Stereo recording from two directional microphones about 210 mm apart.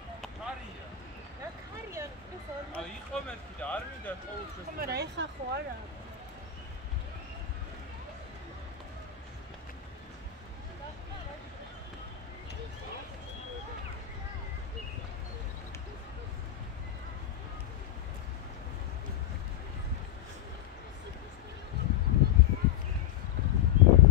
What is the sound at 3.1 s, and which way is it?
Speech, 5° left (ahead or behind).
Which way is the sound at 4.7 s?
50° right (ahead or behind).